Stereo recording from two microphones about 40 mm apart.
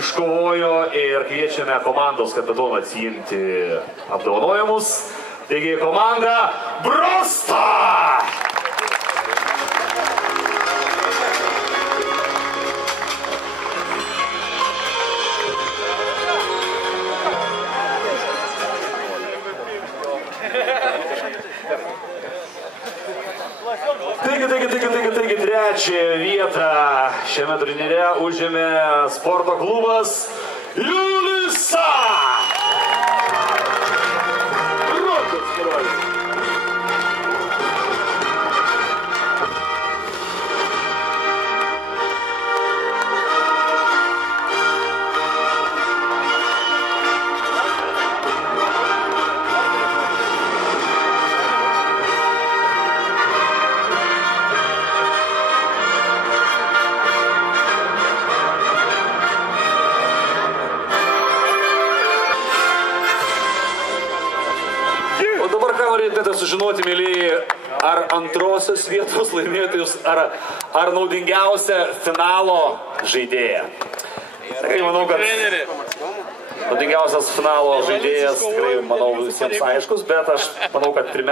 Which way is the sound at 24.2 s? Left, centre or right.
Left.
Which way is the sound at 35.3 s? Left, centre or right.
Centre.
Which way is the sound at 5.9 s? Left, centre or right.
Left.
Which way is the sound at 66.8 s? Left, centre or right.
Right.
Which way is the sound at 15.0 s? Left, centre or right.
Right.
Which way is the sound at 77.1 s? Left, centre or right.
Right.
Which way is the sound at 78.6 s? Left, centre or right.
Right.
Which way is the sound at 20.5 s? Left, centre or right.
Right.